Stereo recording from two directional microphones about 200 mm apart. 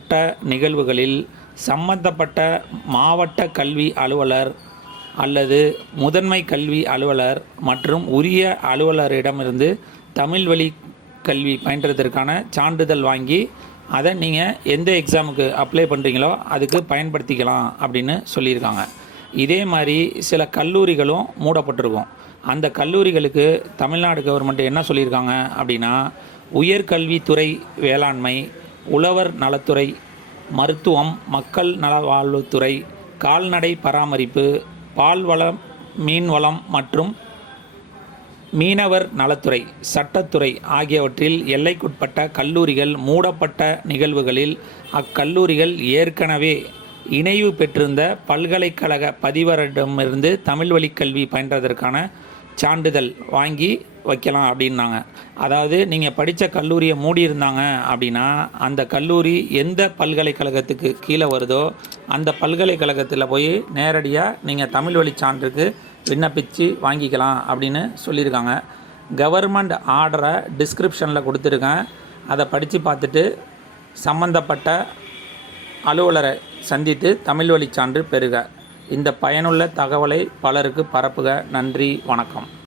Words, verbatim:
நிகழ்வுகளில் சம்பந்தப்பட்ட மாவட்ட கல்வி அலுவலர் அல்லது முதன்மை கல்வி அலுவலர் மற்றும் உரிய அலுவலரிடமிருந்து தமிழ் வழி கல்வி பயின்றதற்கான சான்றிதழ் வாங்கி அதை நீங்கள் எந்த எக்ஸாமுக்கு அப்ளை பண்ணுறீங்களோ அதுக்கு பயன்படுத்திக்கலாம் அப்படின்னு சொல்லியிருக்காங்க. இதே மாதிரி சில கல்லூரிகளும் மூடப்பட்டிருக்கும். அந்த கல்லூரிகளுக்கு தமிழ்நாடு கவர்மெண்ட் என்ன சொல்லியிருக்காங்க அப்படின்னா, உயர்கல்வித்துறை, வேளாண்மை, உழவர் நலத்துறை, மருத்துவம், மக்கள் நலவாழ்வுத்துறை, கால்நடை பராமரிப்பு, பால்வளம், மீன்வளம் மற்றும் மீனவர் நலத்துறை, சட்டத்துறை ஆகியவற்றில் எல்லைக்குட்பட்ட கல்லூரிகள் மூடப்பட்ட நிகழ்வுகளில் அக்கல்லூரிகள் ஏற்கனவே இணைவு பெற்றிருந்த பல்கலைக்கழக பதிவரிடமிருந்து தமிழ் வழி கல்வி பயின்றதற்கான சான்றிதழ் வாங்கி வைக்கலாம் அப்படின்னாங்க. அதாவது நீங்கள் படித்த கல்லூரியை மூடியிருந்தாங்க அப்படின்னா அந்த கல்லூரி எந்த பல்கலைக்கழகத்துக்கு கீழே வருதோ அந்த பல்கலைக்கழகத்தில் போய் நேரடியாக நீங்கள் தமிழ் வழி சான்றுக்கு விண்ணப்பித்து வாங்கிக்கலாம் அப்படின்னு சொல்லியிருக்காங்க. கவர்மெண்ட் ஆர்டரை டிஸ்கிரிப்ஷனில் கொடுத்துருக்கேன். அதை படித்து பார்த்துட்டு சம்பந்தப்பட்ட அலுவலரை சந்தித்து தமிழ் வழி சான்று பெறுக. இந்த பயனுள்ள தகவலை பலருக்கு பரப்புக. நன்றி, வணக்கம்.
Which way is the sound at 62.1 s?
35° right (ahead or behind).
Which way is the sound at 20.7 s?
40° right (ahead or behind).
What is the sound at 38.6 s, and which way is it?
A man's voice, 40° right (ahead or behind).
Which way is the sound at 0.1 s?
45° right (ahead or behind).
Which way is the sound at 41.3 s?
40° right (ahead or behind).